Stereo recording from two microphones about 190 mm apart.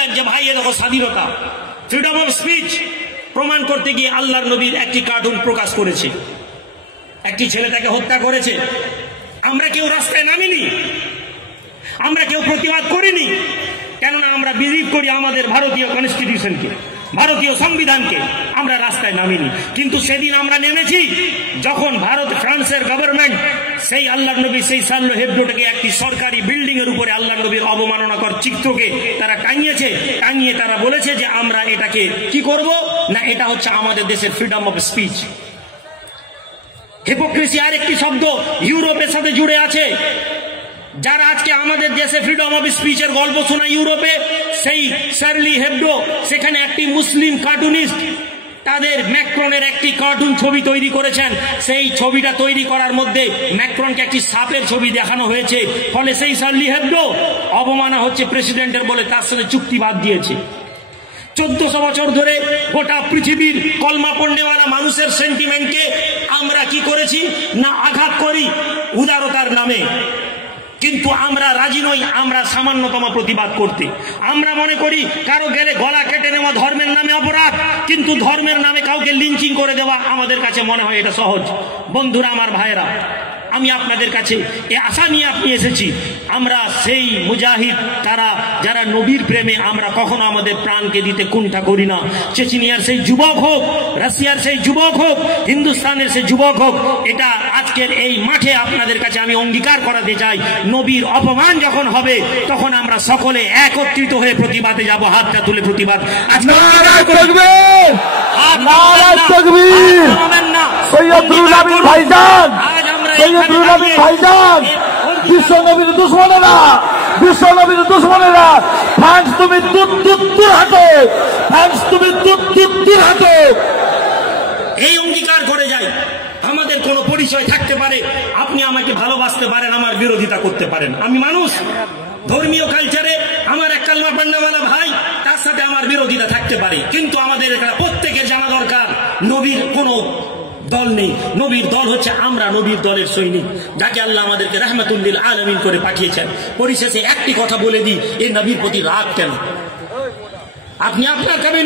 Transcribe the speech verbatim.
যে ভাই এ দেখো স্বাধীনতা, ফ্রিডম অফ স্পিচ প্রমাণ করতে গিয়ে আল্লাহর নবীর একটি কার্টুন প্রকাশ করেছে, একটি ছেলে তাকে হত্যা করেছে। আমরা কেউ রাস্তায় নামিনি, আমরা কেউ প্রতিবাদ করিনি, কেননা আমরা বিলিভ করি আমাদের ভারতীয় কনস্টিটিউশনকে, ভারতীয় সংবিধানকে। আমরা রাস্তায় নামিনি, কিন্তু সেদিন আমরা নেমেছি যখন ভারত ফ্রান্সের গভর্নমেন্ট সেই আল্লাহর নবী সেই শার্লি হেবডোটাকে একটি সরকারি বিল্ডিং এর উপরে আল্লাহর নবীর অবমাননাকর চিত্রকে তারা টাঙিয়েছে। টাঙিয়ে তারা বলেছে যে আমরা এটাকে কি করব না, এটা হচ্ছে আমাদের দেশের ফ্রিডম অফ স্পিচ। হিপোক্রেসি আর একটি শব্দ ইউরোপের সাথে জুড়ে আছে। যারা আজকে আমাদের দেশে ফ্রিডম অফ স্পিচের গল্প শোনায় ইউরোপে, সেই শার্লি হেবডো সেখানে একটি মুসলিম কার্টুনিস্ট তাদের ম্যাক্রনের একটি কার্টুন ছবি তৈরি করেছেন। সেই ছবিটা তৈরি করার মধ্যে ম্যাক্রনকে একটি সাপের ছবি দেখানো হয়েছে, ফলে সেই শার্লি হেবডো অবমাননা হচ্ছে প্রেসিডেন্টের বলে তার সাথে চুক্তি বাদ দিয়েছে। চোদ্দশো বছর ধরে গোটা পৃথিবীর কলমা পড়নেওয়ালা মানুষের সেন্টিমেন্টকে আমরা কি করেছি না আঘাত করি উদারতার নামে, কিন্তু আমরা রাজি নই আমরা সামান্যতম প্রতিবাদ করতে। আমরা মনে করি কারো গেলে গলা কেটে নেওয়া ধর্মের নামে অপরাধ, কিন্তু ধর্মের নামে কাউকে লিঞ্চিং করে দেওয়া আমাদের কাছে মনে হয় এটা সহজ। বন্ধুরা আমার ভাইয়েরা, আমি আপনাদের কাছে এই আশা নিয়ে আপনি এসেছি, আমরা সেই মুজাহিদ তারা যারা নবীর প্রেমে আমরা কখনো আমাদের প্রাণকে দিতে কুণ্ঠা করি না। চেচনিয়ার সেই যুবক হোক, রাশিয়ার সেই যুবক হোক, হিন্দুস্তানের সেই যুবক হোক, এটা আজকের এই মাঠে আপনাদের কাছে আমি অঙ্গীকার করাতে চাই, নবীর অপমান যখন হবে তখন আমরা সকলে একত্রিত হয়ে প্রতিবাদে যাব। হাতটা তুলে প্রতিবাদ বিশ্ব নবীর দুশ্মনেরা, বিশ্ব নবীর দুশ্মনেরা, ফ্রান্স তুমি দুর হাতে, ফ্রান্স তুমি দুর হাতে। এই অঙ্গীকার করে যাই, আমাদের কোনো পরিচয় থাকতে পারে, আপনি আমাকে ভালোবাসতে পারেন, আমার বিরোধিতা করতে পারেন, আমি মানুষ। ধর্মীয় কালচারে আমার এক কালমা পান্নাওয়ালা ভাই, তার সাথে আমার বিরোধিতা থাকতে পারে, কিন্তু আমাদের এখানে প্রত্যেকের জানা দরকার নবীর কোনো দল নেই, নবীর দল হচ্ছে আমরা নবীর দলের সৈনিক, যাকে আল্লাহ আমাদেরকে রাহমাতুল লিল আলামিন করে পাঠিয়েছেন। পরিশেষে একটি কথা বলে দিই, এই নবীর প্রতি রাগ কেন? আপনি আপনার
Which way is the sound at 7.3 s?
55° right (ahead or behind).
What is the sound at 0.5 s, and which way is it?
A man's voice, 45° right (ahead or behind).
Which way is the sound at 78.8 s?
55° right (ahead or behind).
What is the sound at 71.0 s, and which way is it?
A man's voice, 50° right (ahead or behind).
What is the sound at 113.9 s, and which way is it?
A man's voice, 20° left (ahead or behind).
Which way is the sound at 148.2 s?
25° right (ahead or behind).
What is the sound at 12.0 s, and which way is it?
A man's voice, 50° right (ahead or behind).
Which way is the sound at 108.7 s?
30° right (ahead or behind).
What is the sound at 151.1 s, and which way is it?
A man's voice, 25° right (ahead or behind).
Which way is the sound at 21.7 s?
55° right (ahead or behind).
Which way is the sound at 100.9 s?
50° right (ahead or behind).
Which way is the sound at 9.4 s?
50° right (ahead or behind).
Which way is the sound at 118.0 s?
Centre (ahead or behind).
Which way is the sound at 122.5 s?
55° right (ahead or behind).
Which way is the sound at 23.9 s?
55° right (ahead or behind).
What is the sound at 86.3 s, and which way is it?
A man's voice, 55° right (ahead or behind).